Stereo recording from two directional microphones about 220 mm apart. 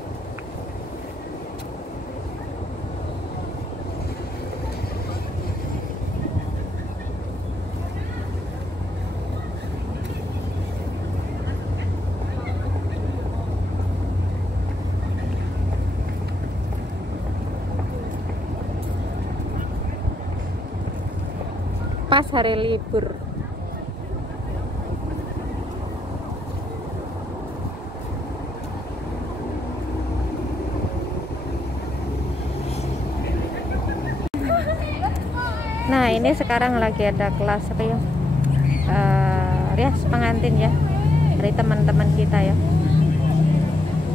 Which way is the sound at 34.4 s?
50° right (ahead or behind).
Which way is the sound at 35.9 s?
Centre (ahead or behind).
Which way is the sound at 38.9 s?
5° right (ahead or behind).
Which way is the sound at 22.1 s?
20° right (ahead or behind).